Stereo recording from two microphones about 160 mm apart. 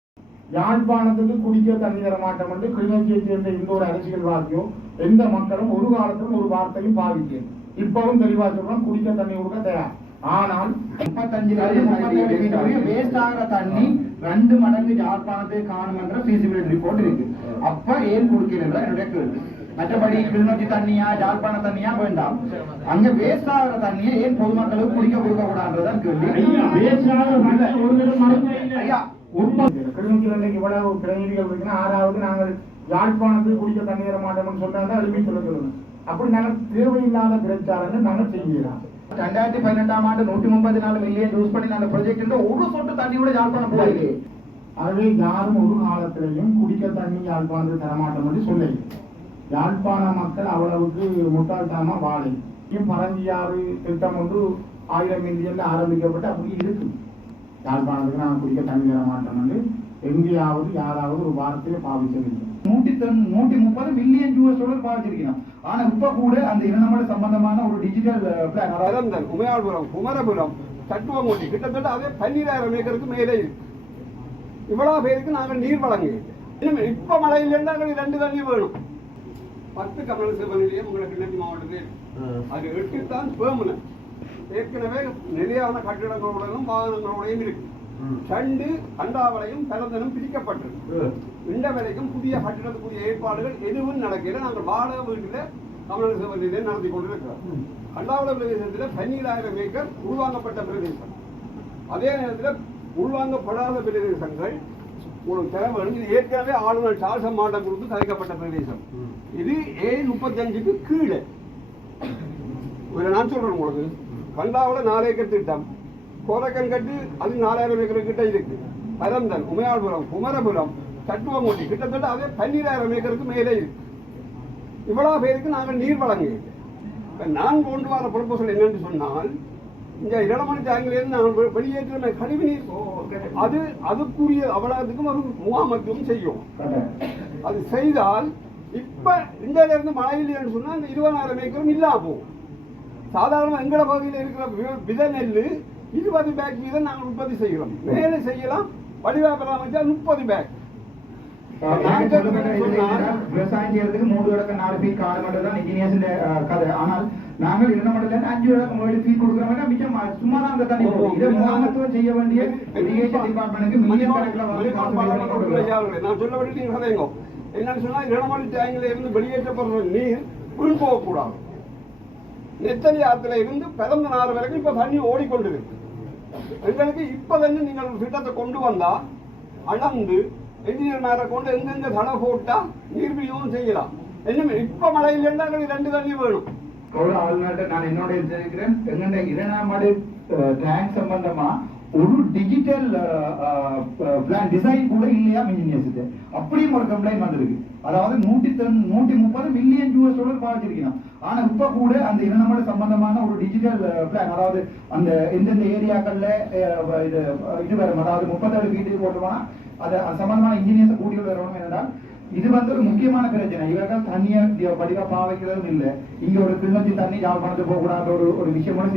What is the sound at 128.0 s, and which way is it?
A man's voice, 10° right (ahead or behind).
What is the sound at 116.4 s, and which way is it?
A man's voice, 10° right (ahead or behind).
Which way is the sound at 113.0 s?
Centre (ahead or behind).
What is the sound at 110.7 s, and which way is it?
A man's voice, 15° right (ahead or behind).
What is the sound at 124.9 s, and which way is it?
A man's voice, 5° right (ahead or behind).